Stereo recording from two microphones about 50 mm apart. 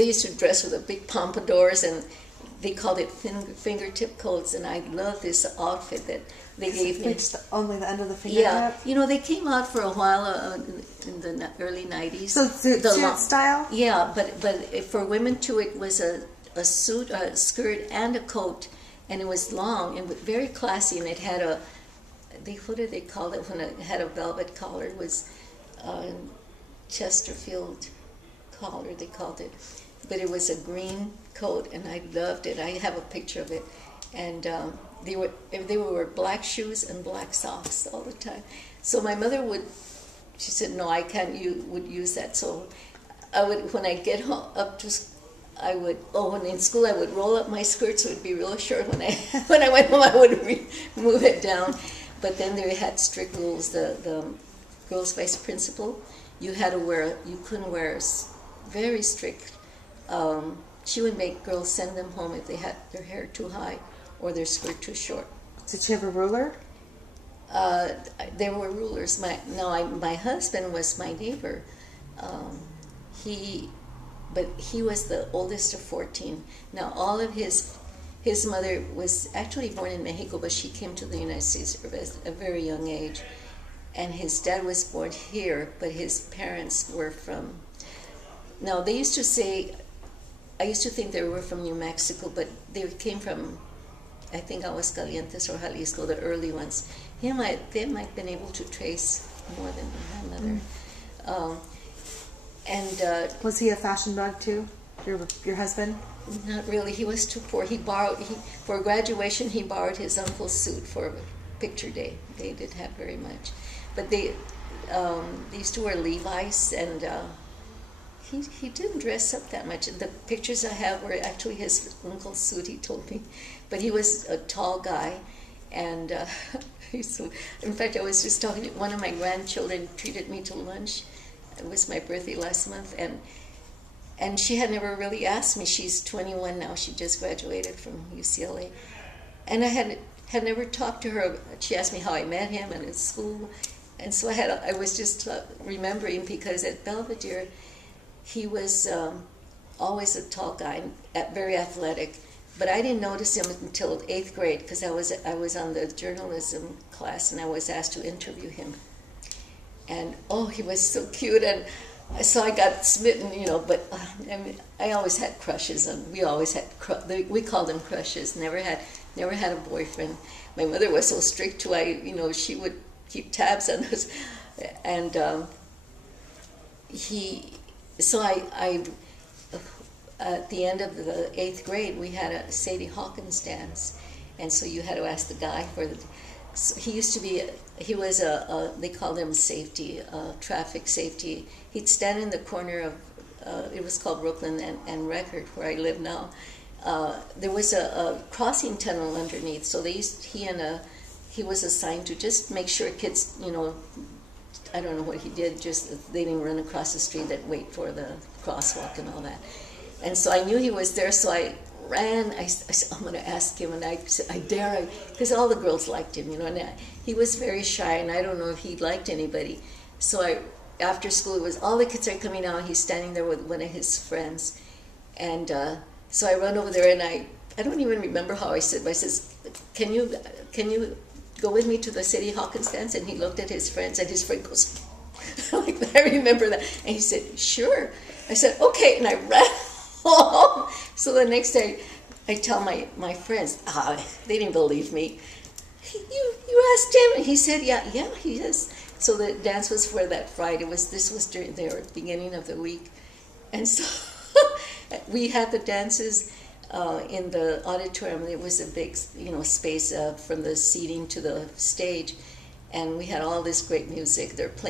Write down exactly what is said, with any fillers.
They used to dress with the big pompadours, and they called it fingertip coats, and I love this outfit that they gave me. Fixed only the end of the fingertip? Yeah. You know, they came out for a while uh, in the early nineties. So suit, the suit style? Yeah, but, but for women too, it was a, a suit, a skirt, and a coat, and it was long and very classy, and it had a, they, what did they call it when it had a velvet collar? It was uh, Chesterfield collar, they called it. But it was a green coat, and I loved it. I have a picture of it, and um, they were they were black shoes and black socks all the time. So my mother would, she said, no, I can't. You would use that. So I would, when I get home, up to, I would. Oh, when in school I would roll up my skirt so it'd be real short. When I when I went home, I would re move it down. But then they had strict rules. The the girls' vice principal, you had to wear. You couldn't wear very strict. Um, she would make girls send them home if they had their hair too high or their skirt too short. Did she have a ruler? Uh, there were rulers. My no, I, my husband was my neighbor. Um, he, but he was the oldest of fourteen. Now all of his, his mother was actually born in Mexico, but she came to the United States at a very young age, and his dad was born here, but his parents were from. Now they used to say. I used to think they were from New Mexico, but they came from, I think, Aguascalientes or Jalisco, the early ones. He might, they might have been able to trace more than my mother. Mm. Um, and uh, was he a fashion bug too, your your husband? Not really. He was too poor. He borrowed he, for graduation. He borrowed his uncle's suit for picture day. They didn't have very much, but they um, they used to wear Levi's and. Uh, He, he didn't dress up that much. The pictures I have were actually his uncle's suit, he told me. But he was a tall guy. And uh, he's so, in fact, I was just talking to one of my grandchildren treated me to lunch. It was my birthday last month. And and she had never really asked me. She's twenty-one now. She just graduated from U C L A. And I had, had never talked to her. She asked me how I met him and at school. And so I, had, I was just uh, remembering because at Belvedere, he was um, always a tall guy, very athletic, but I didn't notice him until eighth grade because I was I was on the journalism class and I was asked to interview him. And oh, he was so cute, and so I got smitten, you know. But uh, I mean, I always had crushes, and we always had cr we called them crushes. Never had never had a boyfriend. My mother was so strict too. I you know she would keep tabs on us, and um, he. So I, I, at the end of the eighth grade, we had a Sadie Hawkins dance, and so you had to ask the guy for the. So he used to be, he was a, a they called him safety, uh, traffic safety. He'd stand in the corner of, uh, it was called Brooklyn and, and Record, where I live now. Uh, there was a, a crossing tunnel underneath, so they used, he and a, he was assigned to just make sure kids, you know. I don't know what he did, just they didn't run across the street, that wait for the crosswalk and all that. And so I knew he was there, so I ran, I, I said, I'm going to ask him, and I said, I dare, because all the girls liked him, you know, and I, he was very shy, and I don't know if he liked anybody. So I, after school, it was, all the kids are coming out, he's standing there with one of his friends, and uh, so I run over there, and I, I don't even remember how I said, but I says, can you, can you, go with me to the Sadie Hawkins dance? And he looked at his friends, and his friend goes, like, I remember that. And he said, sure. I said, okay, and I ran home. So the next day, I tell my, my friends, ah, they didn't believe me. He, you, you asked him? And he said, yeah, yeah, he is. So the dance was for that Friday. It was, this was during the beginning of the week. And so we had the dances, Uh, in the auditorium. There was a big, you know, space uh, from the seating to the stage, and we had all this great music. They're playing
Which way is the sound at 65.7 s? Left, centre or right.
Left.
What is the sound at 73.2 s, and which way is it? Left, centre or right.
A woman's voice, centre.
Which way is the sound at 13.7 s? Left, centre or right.
Centre.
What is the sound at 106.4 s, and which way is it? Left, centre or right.
A woman's voice, centre.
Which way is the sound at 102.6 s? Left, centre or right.
Centre.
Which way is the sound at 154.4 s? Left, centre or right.
Centre.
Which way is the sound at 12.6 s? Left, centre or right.
Left.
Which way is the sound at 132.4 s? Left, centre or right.
Centre.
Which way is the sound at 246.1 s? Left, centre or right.
Centre.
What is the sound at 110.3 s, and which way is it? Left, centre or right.
Speech, centre.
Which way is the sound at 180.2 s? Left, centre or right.
Centre.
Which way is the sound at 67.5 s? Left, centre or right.
Centre.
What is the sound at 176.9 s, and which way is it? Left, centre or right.
A woman's voice, centre.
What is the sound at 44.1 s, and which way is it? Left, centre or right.
Speech, centre.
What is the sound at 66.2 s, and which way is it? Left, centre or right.
Speech, left.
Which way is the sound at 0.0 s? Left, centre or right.
Centre.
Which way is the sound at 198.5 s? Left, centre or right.
Centre.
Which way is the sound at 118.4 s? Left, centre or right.
Centre.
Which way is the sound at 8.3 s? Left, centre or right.
Centre.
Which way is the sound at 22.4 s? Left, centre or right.
Centre.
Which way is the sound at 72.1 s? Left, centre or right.
Centre.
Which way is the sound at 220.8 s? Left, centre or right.
Centre.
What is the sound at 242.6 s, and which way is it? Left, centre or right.
A woman's voice, centre.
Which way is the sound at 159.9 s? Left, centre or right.
Centre.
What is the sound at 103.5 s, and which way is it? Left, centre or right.
A woman's voice, left.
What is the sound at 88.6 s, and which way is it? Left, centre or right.
A woman's voice, centre.